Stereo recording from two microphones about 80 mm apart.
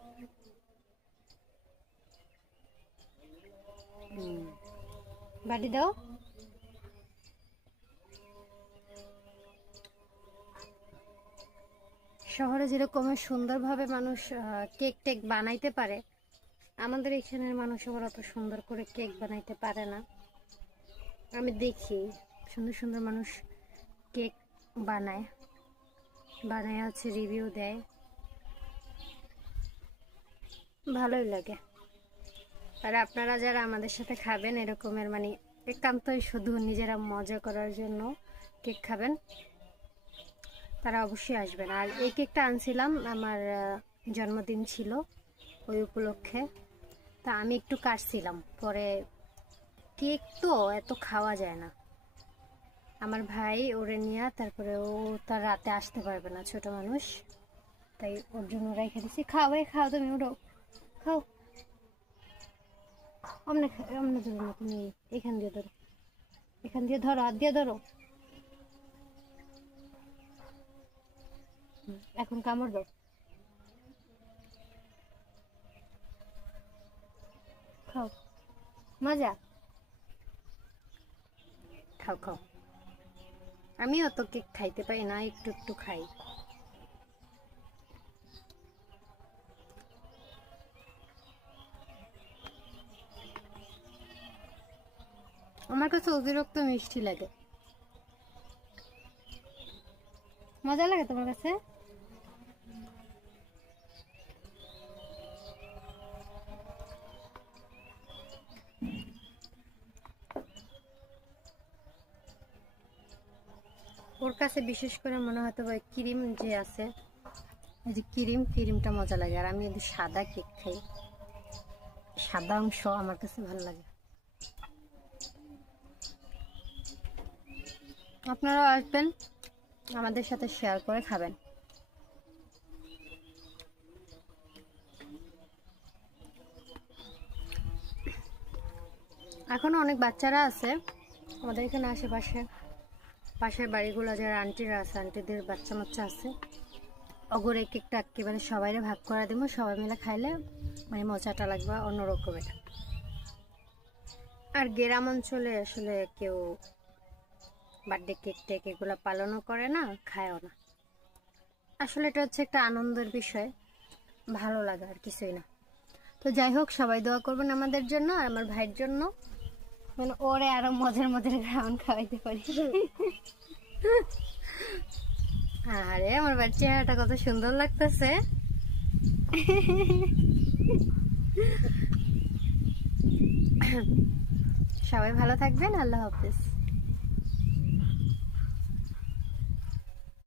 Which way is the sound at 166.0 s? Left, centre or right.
Right.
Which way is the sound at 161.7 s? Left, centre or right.
Right.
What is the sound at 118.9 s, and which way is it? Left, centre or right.
Speech, right.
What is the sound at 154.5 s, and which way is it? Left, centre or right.
Speech, right.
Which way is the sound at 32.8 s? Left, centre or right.
Right.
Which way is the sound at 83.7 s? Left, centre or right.
Right.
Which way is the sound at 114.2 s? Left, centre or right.
Right.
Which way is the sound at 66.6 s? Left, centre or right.
Centre.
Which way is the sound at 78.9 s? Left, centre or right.
Centre.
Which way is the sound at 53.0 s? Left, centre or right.
Centre.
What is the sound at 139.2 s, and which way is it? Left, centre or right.
Speech, right.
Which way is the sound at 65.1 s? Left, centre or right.
Right.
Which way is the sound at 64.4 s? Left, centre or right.
Centre.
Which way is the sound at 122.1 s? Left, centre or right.
Right.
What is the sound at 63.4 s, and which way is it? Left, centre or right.
A woman's voice, right.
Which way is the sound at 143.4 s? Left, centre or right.
Right.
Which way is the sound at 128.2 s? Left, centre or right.
Right.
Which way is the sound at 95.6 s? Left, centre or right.
Right.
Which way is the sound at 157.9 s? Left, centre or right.
Right.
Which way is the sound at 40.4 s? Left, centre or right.
Right.